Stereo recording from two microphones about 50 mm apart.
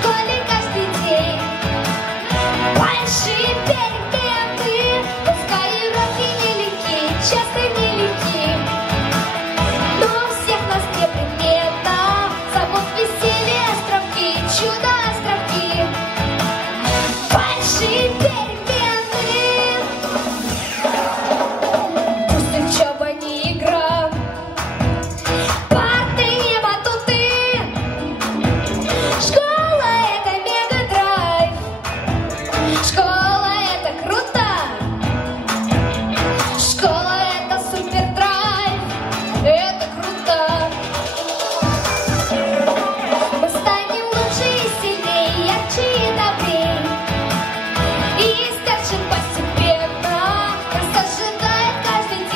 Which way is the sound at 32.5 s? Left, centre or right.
Left.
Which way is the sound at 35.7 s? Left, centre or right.
Left.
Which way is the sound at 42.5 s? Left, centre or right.
Left.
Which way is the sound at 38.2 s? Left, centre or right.
Left.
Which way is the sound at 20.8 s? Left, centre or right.
Left.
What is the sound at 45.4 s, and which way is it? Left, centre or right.
Music, left.